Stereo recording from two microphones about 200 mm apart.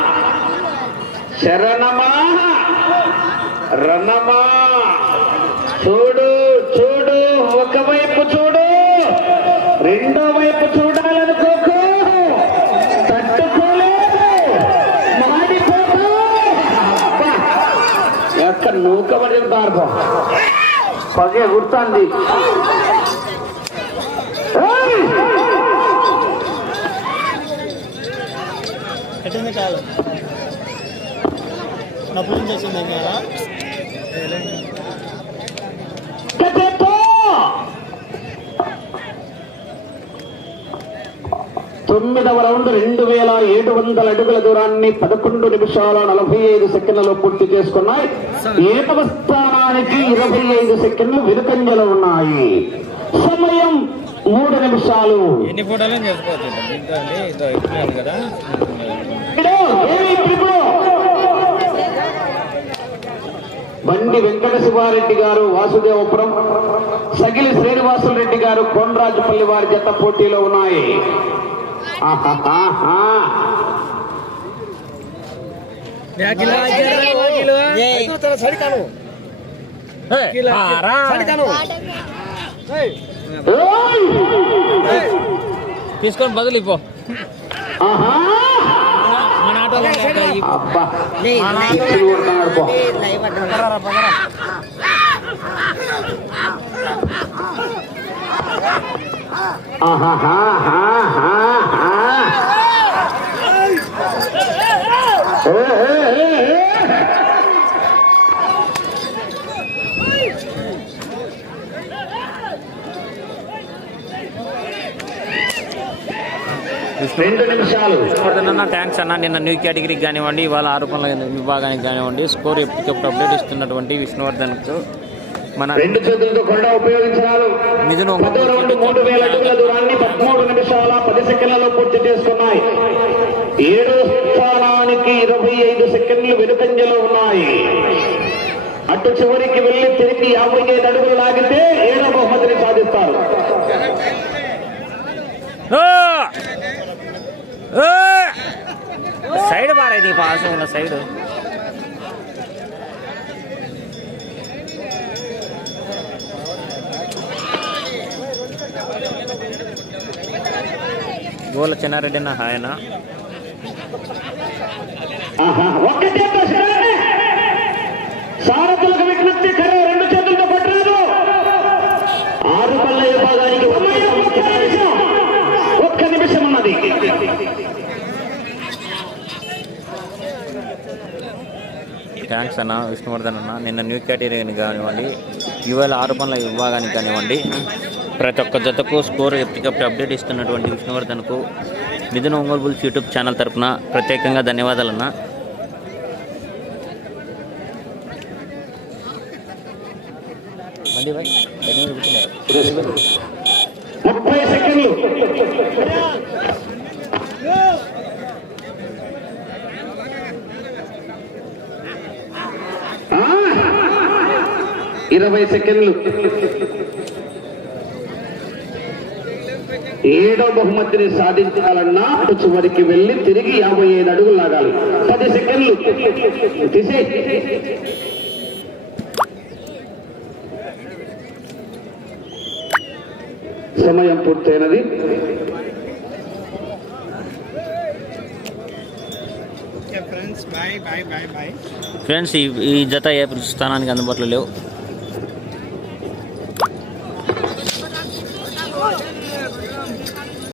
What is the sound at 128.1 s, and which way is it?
A man's voice, 45° right (ahead or behind).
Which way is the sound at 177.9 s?
60° right (ahead or behind).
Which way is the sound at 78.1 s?
30° left (ahead or behind).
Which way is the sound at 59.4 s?
30° left (ahead or behind).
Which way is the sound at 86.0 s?
25° left (ahead or behind).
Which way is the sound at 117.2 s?
50° right (ahead or behind).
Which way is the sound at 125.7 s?
50° right (ahead or behind).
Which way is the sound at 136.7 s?
40° right (ahead or behind).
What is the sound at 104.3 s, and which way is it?
Chatter, centre (ahead or behind).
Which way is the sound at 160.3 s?
55° right (ahead or behind).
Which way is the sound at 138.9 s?
40° right (ahead or behind).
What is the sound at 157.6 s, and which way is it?
Run, 5° right (ahead or behind).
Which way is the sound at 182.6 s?
20° right (ahead or behind).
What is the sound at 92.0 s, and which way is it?
Speech, 60° left (ahead or behind).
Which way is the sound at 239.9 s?
55° right (ahead or behind).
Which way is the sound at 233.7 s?
45° right (ahead or behind).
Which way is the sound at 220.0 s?
45° right (ahead or behind).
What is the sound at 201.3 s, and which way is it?
Buzzer, 50° right (ahead or behind).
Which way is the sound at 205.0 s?
40° right (ahead or behind).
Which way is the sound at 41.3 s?
35° left (ahead or behind).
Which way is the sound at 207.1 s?
55° right (ahead or behind).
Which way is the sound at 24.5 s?
15° left (ahead or behind).